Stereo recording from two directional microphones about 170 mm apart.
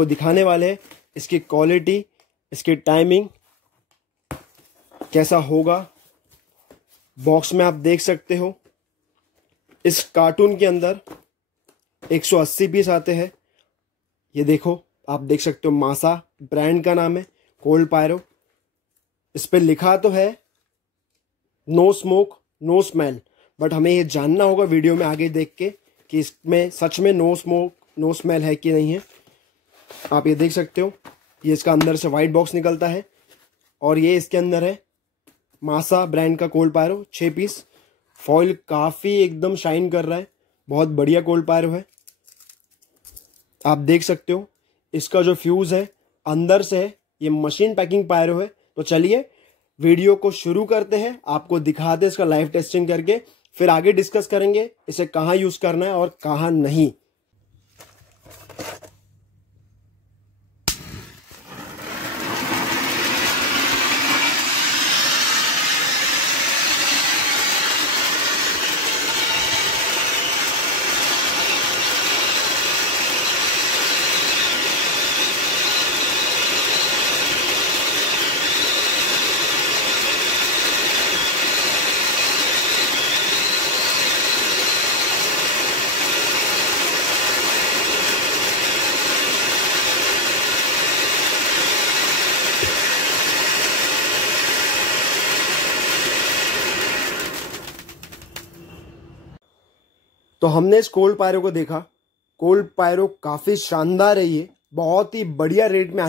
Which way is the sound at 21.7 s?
30° left (ahead or behind).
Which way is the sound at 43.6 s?
45° left (ahead or behind).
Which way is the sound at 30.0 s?
55° left (ahead or behind).